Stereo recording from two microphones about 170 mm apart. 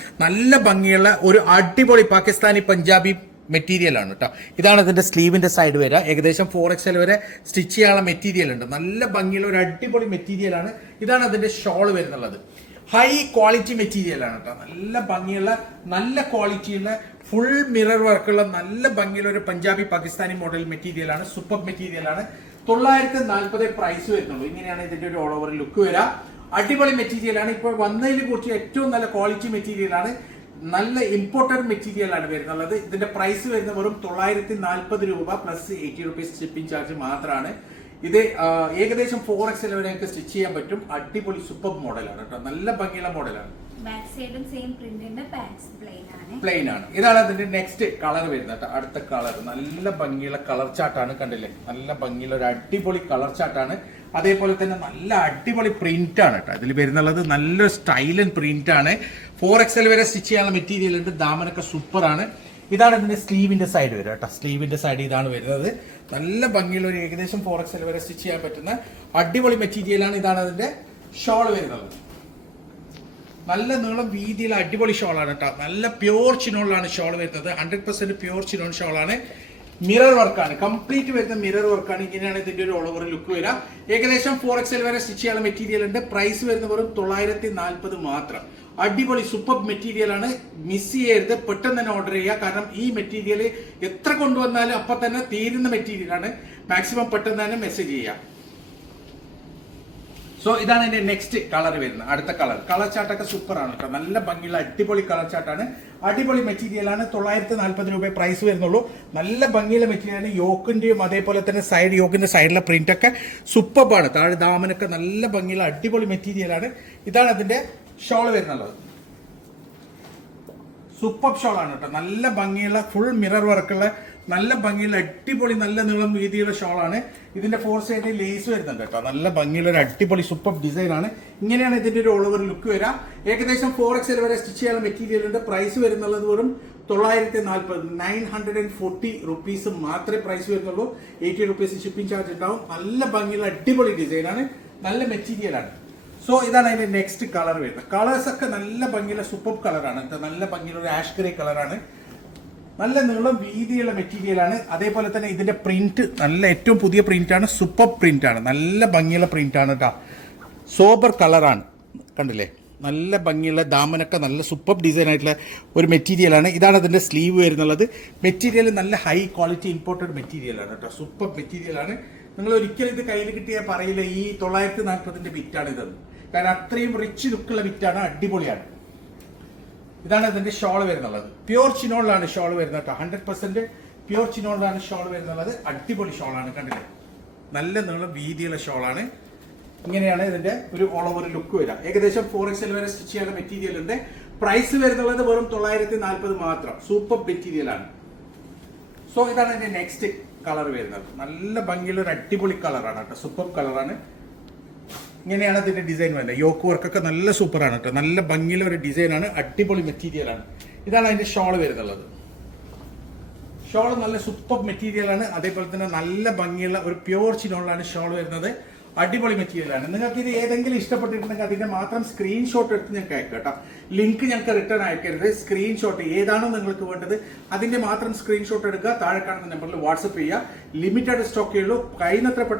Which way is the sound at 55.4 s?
90° right.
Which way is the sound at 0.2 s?
75° right (ahead or behind).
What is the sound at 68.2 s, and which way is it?
A man's voice, 50° right (ahead or behind).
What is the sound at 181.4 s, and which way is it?
A man's voice, 50° right (ahead or behind).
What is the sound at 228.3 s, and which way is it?
Speech, 10° right (ahead or behind).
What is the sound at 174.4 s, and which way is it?
Speech, 15° right (ahead or behind).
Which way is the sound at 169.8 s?
15° right (ahead or behind).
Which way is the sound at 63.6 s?
25° right (ahead or behind).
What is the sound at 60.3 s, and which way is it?
Speech, 50° right (ahead or behind).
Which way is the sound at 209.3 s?
65° right (ahead or behind).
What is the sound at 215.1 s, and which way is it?
A man's voice, 60° right (ahead or behind).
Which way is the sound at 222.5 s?
10° right (ahead or behind).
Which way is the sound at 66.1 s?
65° right (ahead or behind).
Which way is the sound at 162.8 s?
50° right (ahead or behind).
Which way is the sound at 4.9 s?
20° right (ahead or behind).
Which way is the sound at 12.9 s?
45° right (ahead or behind).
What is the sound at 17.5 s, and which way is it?
A man's voice, 60° right (ahead or behind).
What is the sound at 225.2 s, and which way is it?
Speech, 10° right (ahead or behind).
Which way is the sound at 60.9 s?
30° right (ahead or behind).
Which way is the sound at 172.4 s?
25° right (ahead or behind).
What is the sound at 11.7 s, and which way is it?
Speech, 55° right (ahead or behind).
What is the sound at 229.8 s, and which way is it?
Speech, 10° right (ahead or behind).